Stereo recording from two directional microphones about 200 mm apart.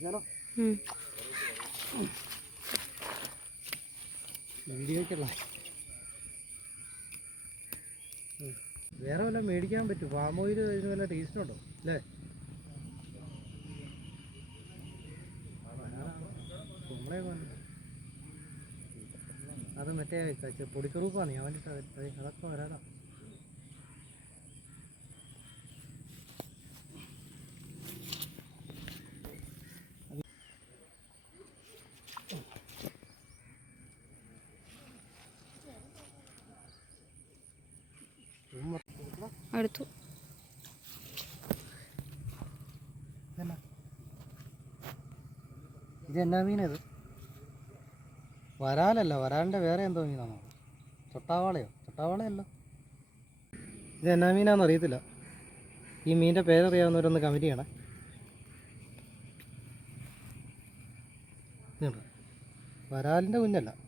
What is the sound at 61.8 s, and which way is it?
Speech, centre (ahead or behind).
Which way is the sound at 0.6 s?
5° right (ahead or behind).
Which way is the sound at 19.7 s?
60° right (ahead or behind).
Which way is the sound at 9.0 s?
60° right (ahead or behind).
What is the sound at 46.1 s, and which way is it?
Speech, 5° left (ahead or behind).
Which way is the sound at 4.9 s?
35° right (ahead or behind).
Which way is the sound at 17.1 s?
60° right (ahead or behind).